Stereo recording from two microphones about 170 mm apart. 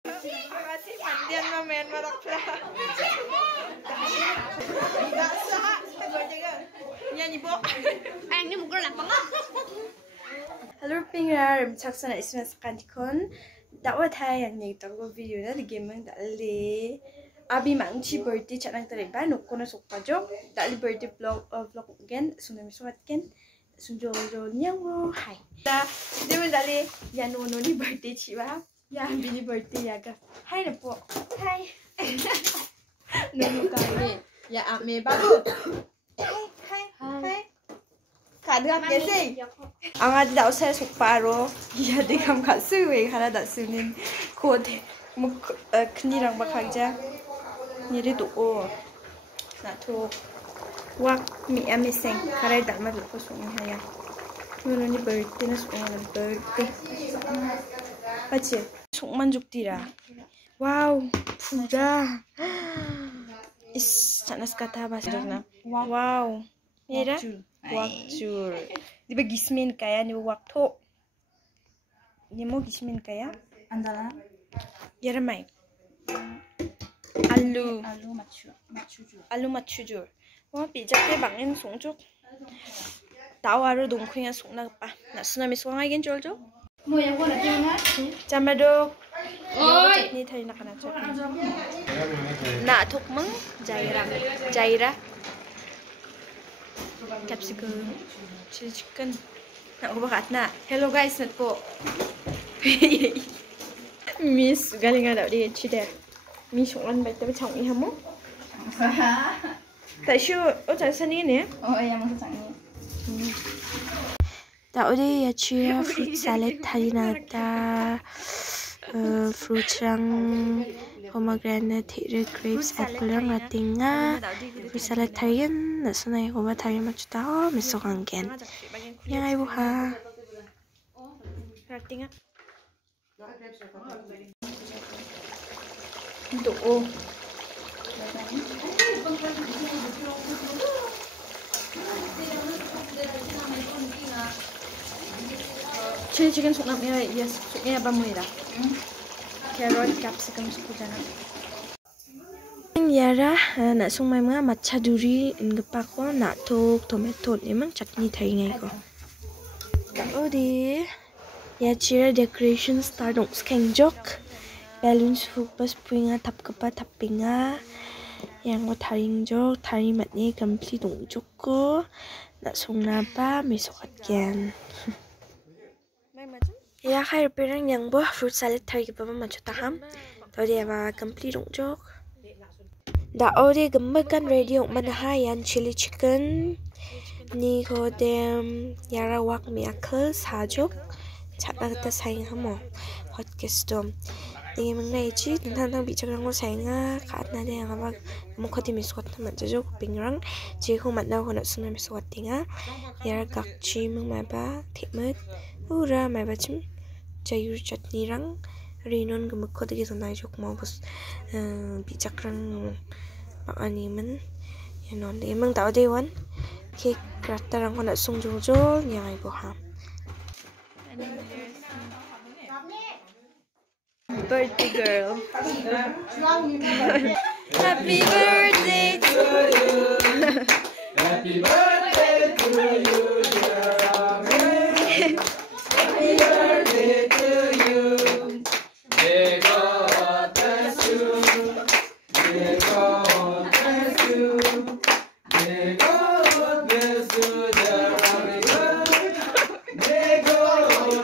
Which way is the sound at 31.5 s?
10° right (ahead or behind).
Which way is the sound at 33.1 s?
15° left (ahead or behind).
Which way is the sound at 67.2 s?
65° left (ahead or behind).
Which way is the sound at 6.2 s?
20° right (ahead or behind).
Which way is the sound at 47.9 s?
5° right (ahead or behind).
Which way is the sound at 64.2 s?
10° left (ahead or behind).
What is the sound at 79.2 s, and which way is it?
A woman's voice, centre (ahead or behind).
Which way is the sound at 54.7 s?
10° left (ahead or behind).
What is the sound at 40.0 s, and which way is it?
Speech, centre (ahead or behind).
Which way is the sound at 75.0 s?
Centre (ahead or behind).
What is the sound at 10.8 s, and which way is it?
A woman's voice, centre (ahead or behind).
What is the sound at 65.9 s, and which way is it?
A woman's voice, 5° right (ahead or behind).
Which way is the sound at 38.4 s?
20° left (ahead or behind).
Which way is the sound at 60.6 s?
15° left (ahead or behind).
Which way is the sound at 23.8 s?
5° left (ahead or behind).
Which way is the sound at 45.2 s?
5° left (ahead or behind).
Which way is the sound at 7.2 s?
5° right (ahead or behind).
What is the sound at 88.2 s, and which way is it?
Speech, 10° left (ahead or behind).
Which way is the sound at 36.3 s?
20° left (ahead or behind).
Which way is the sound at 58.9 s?
5° left (ahead or behind).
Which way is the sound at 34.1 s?
25° left (ahead or behind).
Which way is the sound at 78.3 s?
75° left (ahead or behind).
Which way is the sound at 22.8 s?
5° left (ahead or behind).